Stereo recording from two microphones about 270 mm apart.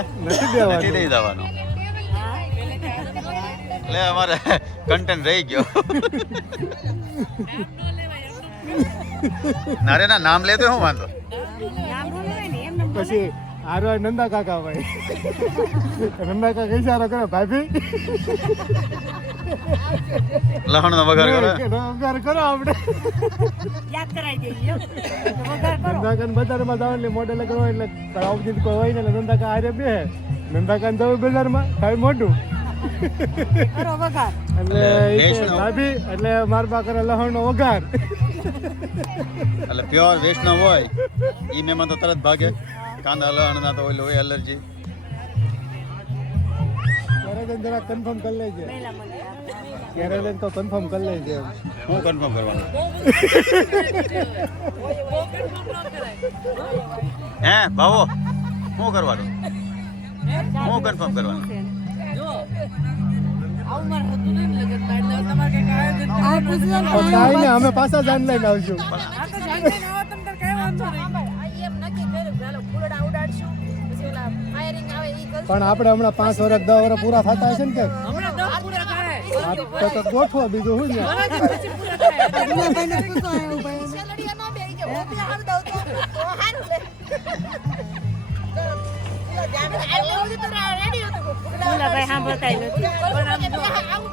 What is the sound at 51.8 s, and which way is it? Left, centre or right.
Speech, left.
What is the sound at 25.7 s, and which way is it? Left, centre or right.
Speech, centre.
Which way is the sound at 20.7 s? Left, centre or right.
Centre.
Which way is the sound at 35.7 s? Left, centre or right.
Centre.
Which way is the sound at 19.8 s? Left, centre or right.
Right.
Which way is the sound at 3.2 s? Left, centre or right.
Centre.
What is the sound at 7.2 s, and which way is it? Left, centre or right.
Speech, right.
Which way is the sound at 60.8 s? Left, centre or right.
Centre.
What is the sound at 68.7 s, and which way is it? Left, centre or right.
Speech, centre.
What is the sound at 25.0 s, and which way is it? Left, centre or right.
Speech, right.